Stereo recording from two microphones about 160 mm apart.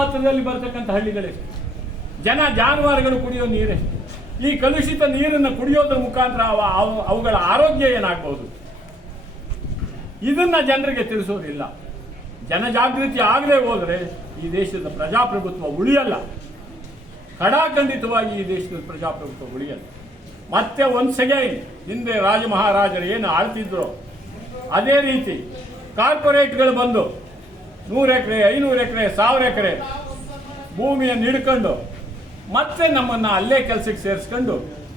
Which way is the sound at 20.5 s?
15° right (ahead or behind).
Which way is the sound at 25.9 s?
20° right (ahead or behind).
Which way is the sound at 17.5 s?
15° right (ahead or behind).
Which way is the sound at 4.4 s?
20° right (ahead or behind).